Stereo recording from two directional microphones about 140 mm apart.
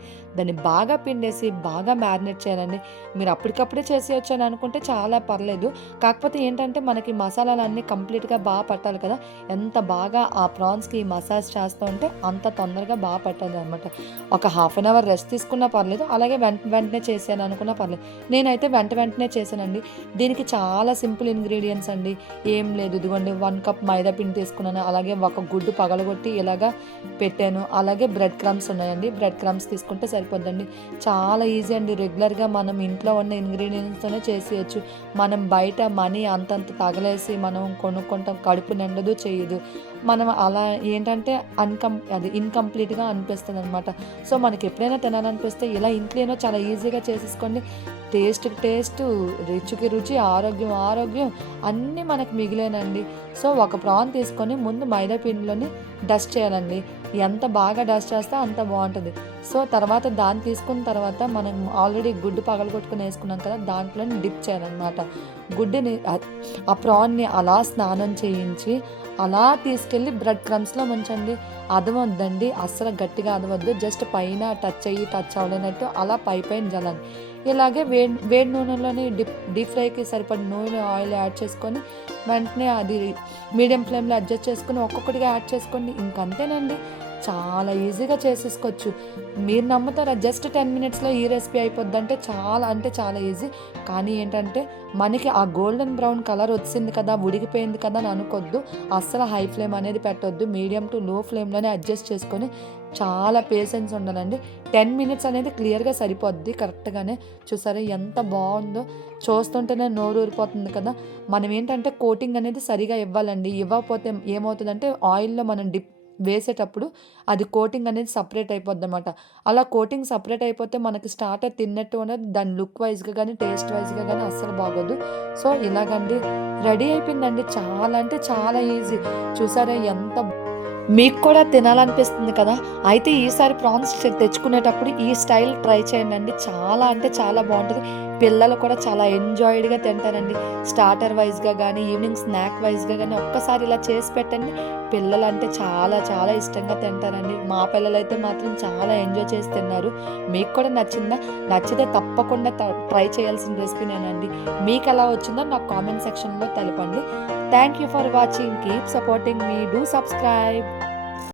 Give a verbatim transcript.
దాన్ని బాగా పిండేసి బాగా మ్యారినేట్ చేయాలండి. మీరు అప్పటికప్పుడే చేసేయచ్చు అని అనుకుంటే చాలా పర్లేదు. కాకపోతే ఏంటంటే మనకి మసాలాలన్నీ కంప్లీట్గా బాగా పట్టాలి కదా. ఎంత బాగా ఆ ప్రాన్స్కి మసాజ్ చేస్తూ ఉంటే అంత తొందరగా బాగా పట్టాలి అనమాట. ఒక హాఫ్ అన్ అవర్ రెస్ట్ తీసుకున్నా పర్లేదు, అలాగే వెంట వెంటనే చేసాను అనుకున్నా పర్లేదు. నేనైతే వెంట వెంటనే చేశానండి. దీనికి చాలా సింపుల్ ఇంగ్రీడియంట్స్ అండి, ఏం లేదు. ఇదిగోండి వన్ కప్ మైదా పిండి తీసుకున్నాను, అలాగే ఒక గుడ్డు పగలగొట్టి ఇలాగా పెట్టాను, అలాగే బ్రెడ్ క్రమ్స్ ఉన్నాయండి. బ్రెడ్ క్రమ్స్ తీసుకుంటే సరిపోద్దండి. చాలా ఈజీ అండి. రెగ్యులర్గా మనం ఇంట్లో ఉన్న ఇంగ్రీడియంట్స్తోనే చేసేయచ్చు. మనం బయట మనీ అంతంత తగలేసి మనం కొనుక్కుంటాం, కడుపు నిండదు చేయదు. మనం అలా ఏంటంటే అన్కం అది ఇన్కంప్లీట్గా అనిపిస్తుంది అనమాట. సో మనకి ఎప్పుడైనా తినాలనిపిస్తే ఇలా ఇంట్లోనో చాలా ఈజీగా చేసేసుకోండి. టేస్ట్కి టేస్ట్, రుచికి రుచి, ఆరోగ్యం ఆరోగ్యం అన్నీ మనకు మిగిలేనండి. సో ఒక ప్రాన్ తీసుకొని ముందు మైదా పిండిలోని డస్ట్ చేయాలండి. ఎంత బాగా డస్ట్ చేస్తే అంత బాగుంటుంది. సో తర్వాత దాన్ని తీసుకున్న తర్వాత మనం ఆల్రెడీ గుడ్డు పగలగొట్టుకుని వేసుకున్నాం కదా, దాంట్లో డిప్ చేయాలన్నమాట. గుడ్డుని ఆ ప్రాన్ని అలా స్నానం చేయించి అలా తీసుకెళ్ళి బ్రెడ్ క్రమ్స్లో ముంచండి. అదవద్దండి, అస్సలు గట్టిగా అదవద్దు. జస్ట్ పైన టచ్ అయ్యి టచ్ అవ్వలేనట్టు అలా పై పైన జల్లండి. ఇలాగే వేడి వేడి నూనెలోని డీప్ డీప్ ఫ్రైకి సరిపడి నూనె ఆయిల్ యాడ్ చేసుకొని వెంటనే అది మీడియం ఫ్లేమ్లో అడ్జస్ట్ చేసుకొని ఒక్కొక్కటిగా యాడ్ చేసుకోండి. ఇంకంతేనండి, చాలా ఈజీగా చేసేసుకోవచ్చు. మీరు నమ్ముతారా? జస్ట్ టెన్ మినిట్స్లో ఈ రెసిపీ అయిపోద్ది అంటే చాలా అంటే చాలా ఈజీ. కానీ ఏంటంటే మనకి ఆ గోల్డెన్ బ్రౌన్ కలర్ వచ్చింది కదా, ఉడికిపోయింది కదా అని అనుకోద్దు. అస్సలు హై ఫ్లేమ్ అనేది పెట్టొద్దు. మీడియం టు లో ఫ్లేమ్లోనే అడ్జస్ట్ చేసుకొని చాలా పేషెన్స్ ఉండాలండి. టెన్ మినిట్స్ అనేది క్లియర్గా సరిపోద్ది కరెక్ట్గానే. చూసారా ఎంత బాగుందో, చూస్తుంటేనే నోరు ఊరిపోతుంది కదా. మనం ఏంటంటే కోటింగ్ అనేది సరిగా ఇవ్వాలండి. ఇవ్వకపోతే ఏమవుతుందంటే ఆయిల్లో మనం డిప్ వేసేటప్పుడు అది కోటింగ్ అనేది సపరేట్ అయిపోద్ది అనమాట. అలా కోటింగ్ సపరేట్ అయిపోతే మనకి స్టార్టర్ తిన్నట్టు అనేది దాని లుక్ వైజ్గా కానీ టేస్ట్ వైజ్గా కానీ అస్సలు బాగోదు. సో ఇలాగండి రెడీ అయిపోయిందండి. చాలా అంటే చాలా ఈజీ. చూసారా ఎంత మీకు కూడా తినాలనిపిస్తుంది కదా. అయితే ఈసారి ప్రాన్స్ తెచ్చుకునేటప్పుడు ఈ స్టైల్ ట్రై చేయండి. చాలా అంటే చాలా బాగుంటుంది. పిల్లలు కూడా చాలా ఎంజాయిడ్గా తింటారండి. స్టార్టర్ వైజ్గా కానీ ఈవినింగ్ స్నాక్ వైజ్గా కానీ ఒక్కసారి ఇలా చేసి పెట్టండి. పిల్లలు అంటే చాలా చాలా ఇష్టంగా తింటారండి. మా పిల్లలు అయితే మాత్రం చాలా ఎంజాయ్ చేసి తిన్నారు. మీకు కూడా నచ్చిందా? నచ్చితే తప్పకుండా ట్రై చేయాల్సిన రెసిపీనేనండి. మీకు ఎలా వచ్చిందో నాకు కామెంట్ సెక్షన్లో తెలపండి. Thank you for watching. Keep supporting me. Do subscribe.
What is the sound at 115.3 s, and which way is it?
Speech, 40° right (ahead or behind).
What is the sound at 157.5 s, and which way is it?
Speech, 50° right (ahead or behind).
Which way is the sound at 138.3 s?
60° right (ahead or behind).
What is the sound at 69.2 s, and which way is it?
A woman's voice, 45° right (ahead or behind).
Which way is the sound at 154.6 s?
50° right (ahead or behind).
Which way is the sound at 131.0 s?
55° right (ahead or behind).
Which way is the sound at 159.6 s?
60° right (ahead or behind).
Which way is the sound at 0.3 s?
60° right (ahead or behind).